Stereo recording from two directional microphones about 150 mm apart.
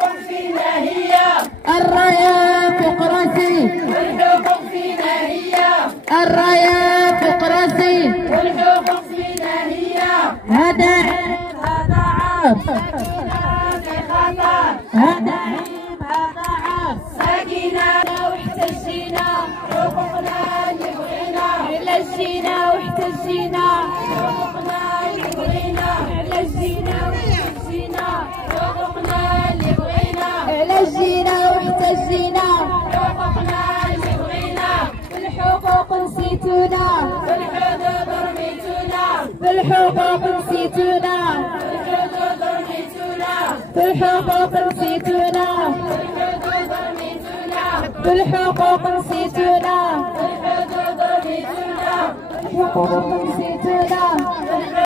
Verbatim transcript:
الراية فوق راسي والحقوق فينا هي. الراية فوق راسي والحقوق فينا هي. هذا هذا عار في خطر. هذا هذا عار ساقينا واحتجينا حقوقنا اللي بغينا. علاجينا واحتجينا حقوقنا اللي بغينا. علاجينا واحتجينا حقوقنا اللي بغينا. علاجينا واحتجينا حقوقنا اللي بغينا. بالحقوق نسيتونا بالحدود رميتونا. بالحقوق نسيتونا بالحدود رميتونا. بالحقوق نسيتونا بالحدود رميتونا. بالحقوق نسيتونا بالحدود رميتونا. بالحقوق نسيتونا.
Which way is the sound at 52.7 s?
20° left (ahead or behind).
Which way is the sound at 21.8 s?
5° left (ahead or behind).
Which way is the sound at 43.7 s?
Centre (ahead or behind).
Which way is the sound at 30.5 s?
20° left (ahead or behind).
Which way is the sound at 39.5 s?
10° left (ahead or behind).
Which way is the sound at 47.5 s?
10° left (ahead or behind).